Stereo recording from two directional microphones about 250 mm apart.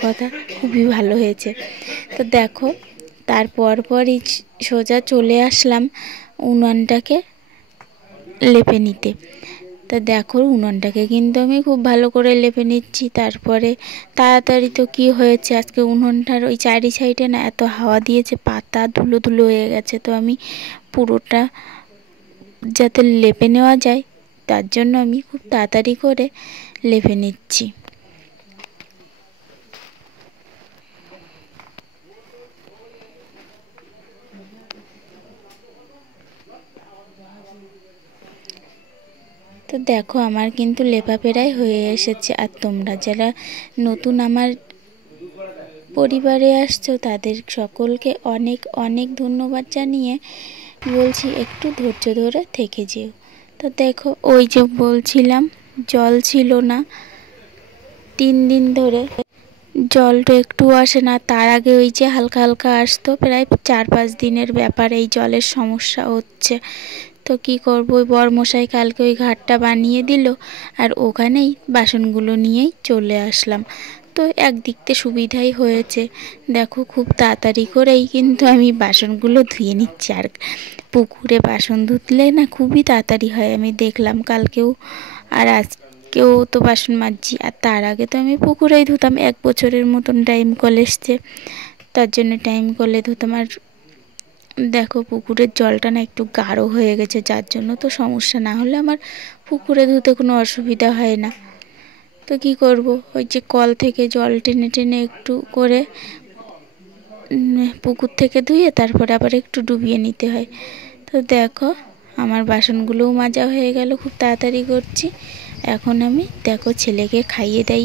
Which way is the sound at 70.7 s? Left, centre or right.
Right.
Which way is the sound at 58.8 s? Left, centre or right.
Centre.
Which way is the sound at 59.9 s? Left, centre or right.
Right.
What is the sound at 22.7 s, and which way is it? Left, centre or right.
A woman's voice, right.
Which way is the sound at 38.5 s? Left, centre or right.
Right.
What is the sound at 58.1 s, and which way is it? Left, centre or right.
Speech, right.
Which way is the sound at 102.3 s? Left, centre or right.
Right.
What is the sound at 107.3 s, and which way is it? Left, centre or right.
Speech, right.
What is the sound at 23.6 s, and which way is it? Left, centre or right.
A woman's voice, right.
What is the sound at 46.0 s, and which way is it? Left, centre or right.
A woman's voice, right.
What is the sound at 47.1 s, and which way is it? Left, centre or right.
Speech, right.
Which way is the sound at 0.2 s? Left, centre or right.
Right.